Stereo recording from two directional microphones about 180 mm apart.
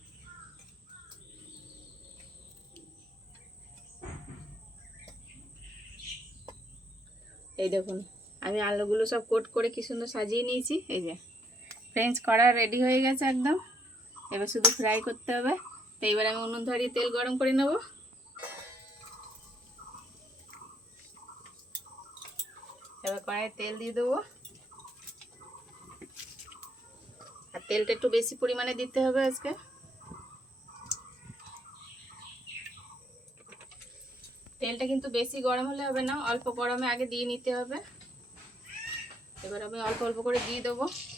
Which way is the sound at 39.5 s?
Centre (ahead or behind).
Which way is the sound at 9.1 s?
Centre (ahead or behind).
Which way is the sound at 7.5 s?
25° right (ahead or behind).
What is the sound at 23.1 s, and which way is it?
A woman's voice, centre (ahead or behind).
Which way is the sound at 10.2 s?
25° right (ahead or behind).